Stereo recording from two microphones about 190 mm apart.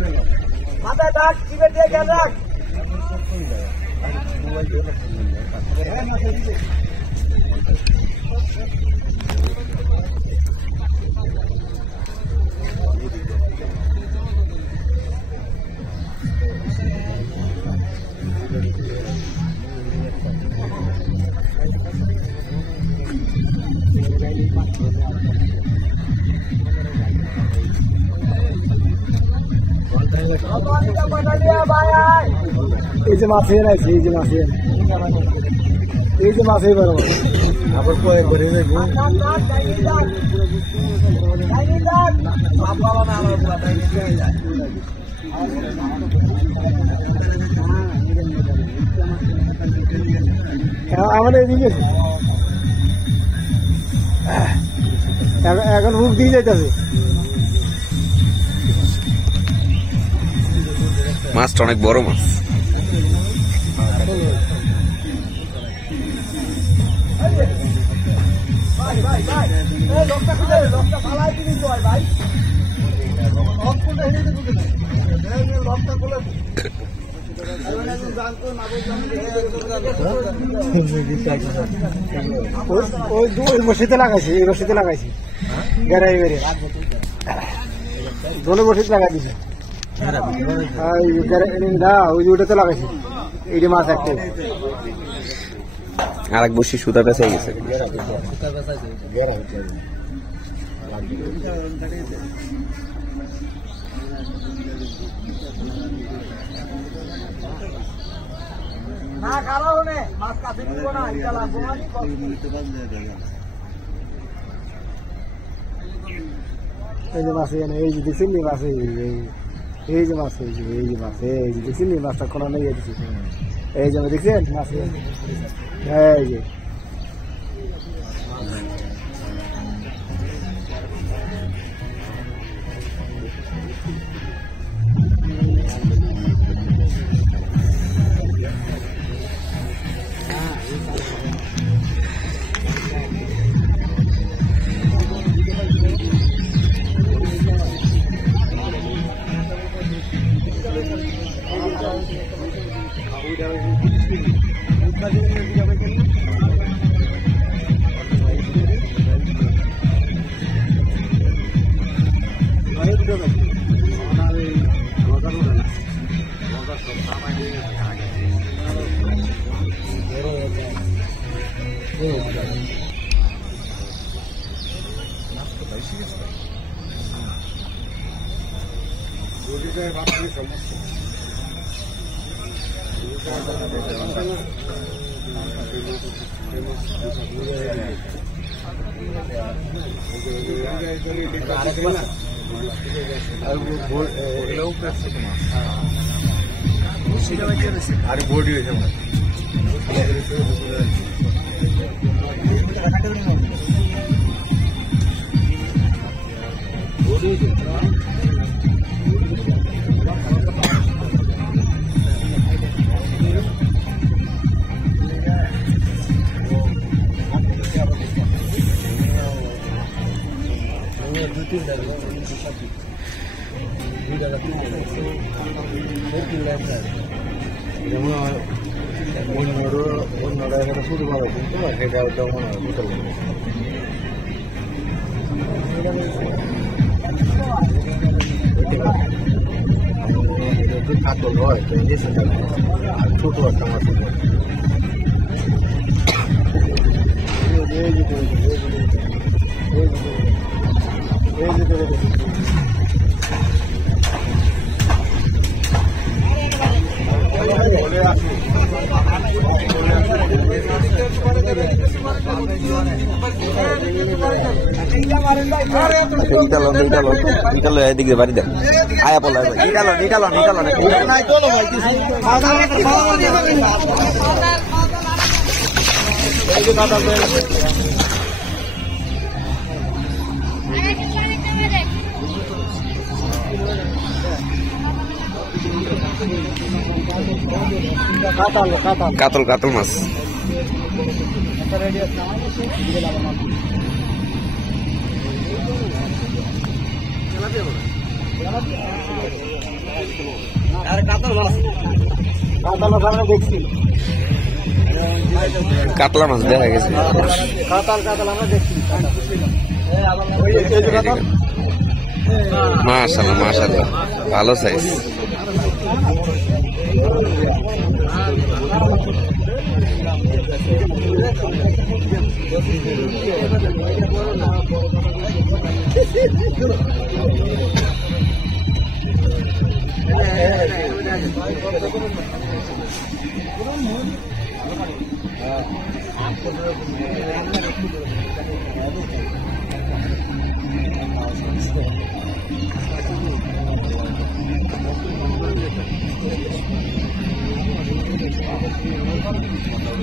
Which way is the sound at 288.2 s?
10° left (ahead or behind).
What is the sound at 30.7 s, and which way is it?
Speech, 10° right (ahead or behind).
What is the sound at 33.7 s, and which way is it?
Speech, 10° right (ahead or behind).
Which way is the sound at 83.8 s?
15° left (ahead or behind).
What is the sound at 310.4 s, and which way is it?
A man's voice, 10° right (ahead or behind).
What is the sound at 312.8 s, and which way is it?
Speech, centre (ahead or behind).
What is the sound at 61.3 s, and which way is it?
Speech, centre (ahead or behind).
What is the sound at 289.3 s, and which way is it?
Speech, 10° left (ahead or behind).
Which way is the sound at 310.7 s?
5° left (ahead or behind).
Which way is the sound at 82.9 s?
Centre (ahead or behind).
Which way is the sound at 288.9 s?
5° right (ahead or behind).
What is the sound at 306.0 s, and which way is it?
Speech, centre (ahead or behind).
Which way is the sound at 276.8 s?
10° left (ahead or behind).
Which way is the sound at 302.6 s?
5° right (ahead or behind).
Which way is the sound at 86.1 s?
Centre (ahead or behind).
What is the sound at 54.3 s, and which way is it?
Speech, centre (ahead or behind).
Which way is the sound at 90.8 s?
10° left (ahead or behind).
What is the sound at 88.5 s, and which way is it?
Speech, centre (ahead or behind).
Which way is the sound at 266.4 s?
15° right (ahead or behind).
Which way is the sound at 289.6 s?
Centre (ahead or behind).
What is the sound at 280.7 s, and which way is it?
Music, 45° left (ahead or behind).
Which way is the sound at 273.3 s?
35° right (ahead or behind).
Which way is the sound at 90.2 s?
5° right (ahead or behind).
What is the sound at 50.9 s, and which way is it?
Speech, centre (ahead or behind).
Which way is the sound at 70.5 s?
10° right (ahead or behind).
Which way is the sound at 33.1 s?
10° left (ahead or behind).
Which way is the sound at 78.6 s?
Centre (ahead or behind).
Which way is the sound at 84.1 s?
Centre (ahead or behind).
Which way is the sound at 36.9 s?
35° right (ahead or behind).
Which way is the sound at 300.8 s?
10° right (ahead or behind).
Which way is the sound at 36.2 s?
10° left (ahead or behind).